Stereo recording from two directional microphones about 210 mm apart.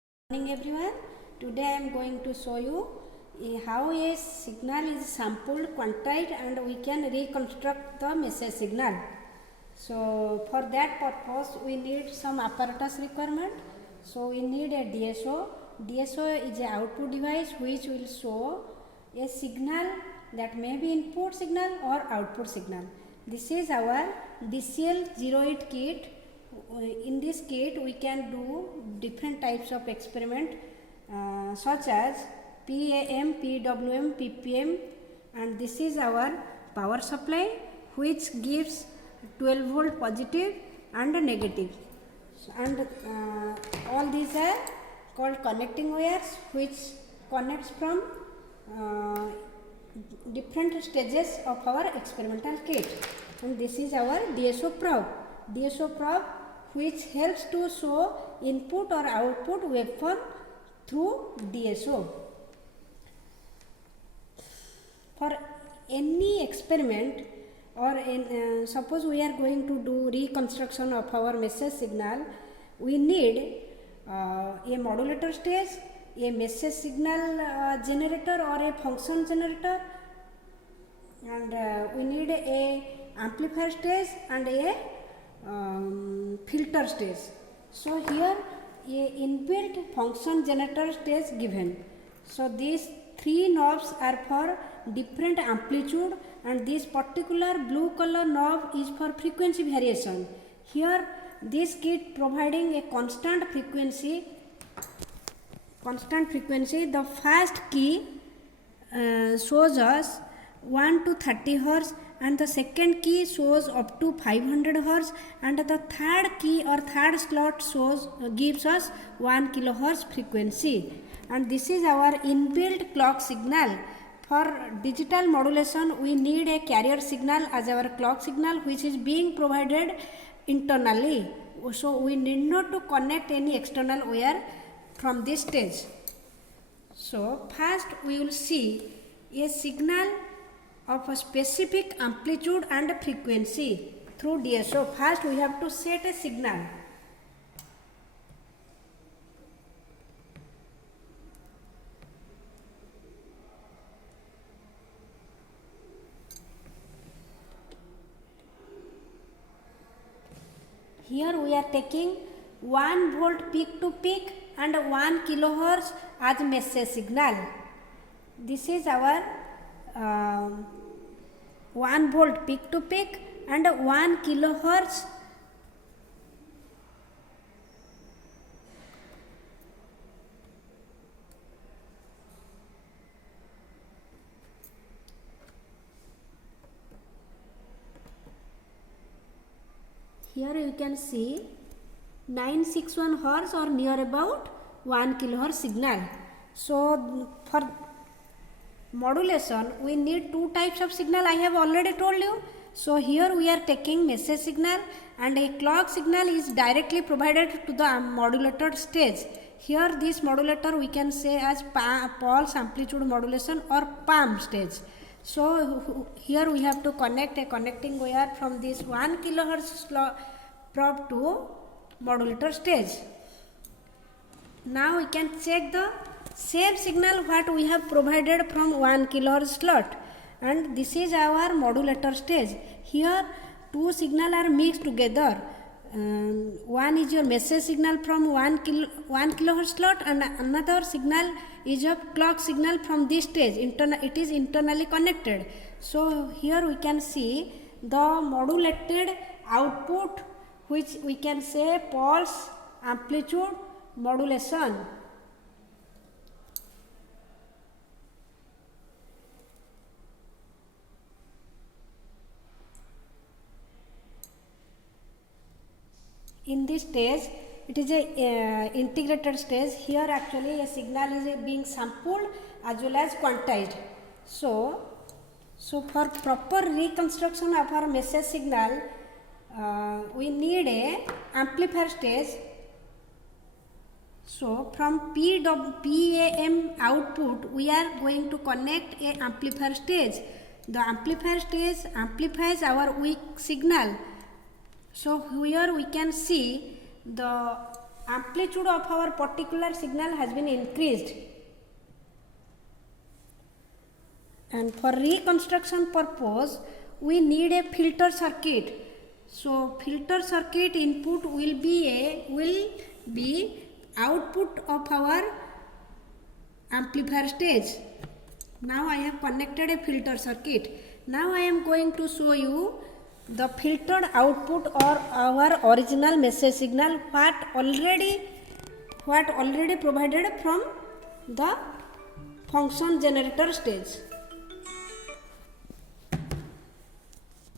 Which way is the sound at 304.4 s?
25° left (ahead or behind).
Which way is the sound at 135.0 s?
40° left (ahead or behind).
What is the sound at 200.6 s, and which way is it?
A woman's voice, 40° left (ahead or behind).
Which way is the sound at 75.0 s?
25° left (ahead or behind).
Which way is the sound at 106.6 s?
25° left (ahead or behind).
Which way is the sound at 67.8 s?
25° left (ahead or behind).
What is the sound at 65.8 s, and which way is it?
A woman's voice, 25° left (ahead or behind).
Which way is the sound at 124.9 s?
25° left (ahead or behind).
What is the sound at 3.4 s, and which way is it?
A woman's voice, 25° left (ahead or behind).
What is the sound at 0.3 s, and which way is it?
A woman's voice, 25° left (ahead or behind).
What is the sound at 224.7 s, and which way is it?
A woman's voice, 45° left (ahead or behind).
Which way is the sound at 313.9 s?
45° left (ahead or behind).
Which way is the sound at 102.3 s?
35° left (ahead or behind).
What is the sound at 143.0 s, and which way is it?
A woman's voice, 90° left.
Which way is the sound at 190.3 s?
10° left (ahead or behind).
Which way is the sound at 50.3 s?
25° left (ahead or behind).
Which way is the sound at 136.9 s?
50° left (ahead or behind).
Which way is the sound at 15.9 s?
25° left (ahead or behind).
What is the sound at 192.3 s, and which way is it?
A woman's voice, 10° left (ahead or behind).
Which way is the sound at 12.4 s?
20° left (ahead or behind).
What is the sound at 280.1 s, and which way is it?
A woman's voice, 30° left (ahead or behind).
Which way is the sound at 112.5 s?
35° left (ahead or behind).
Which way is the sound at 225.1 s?
45° left (ahead or behind).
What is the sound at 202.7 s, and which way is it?
A woman's voice, 35° left (ahead or behind).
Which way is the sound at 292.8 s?
40° left (ahead or behind).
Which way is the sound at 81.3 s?
15° left (ahead or behind).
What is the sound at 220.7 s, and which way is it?
A woman's voice, 45° left (ahead or behind).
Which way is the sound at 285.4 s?
40° left (ahead or behind).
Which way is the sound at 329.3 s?
25° left (ahead or behind).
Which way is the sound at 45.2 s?
30° left (ahead or behind).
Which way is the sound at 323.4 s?
35° left (ahead or behind).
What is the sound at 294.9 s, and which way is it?
A woman's voice, 40° left (ahead or behind).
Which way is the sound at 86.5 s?
20° left (ahead or behind).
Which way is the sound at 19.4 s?
20° left (ahead or behind).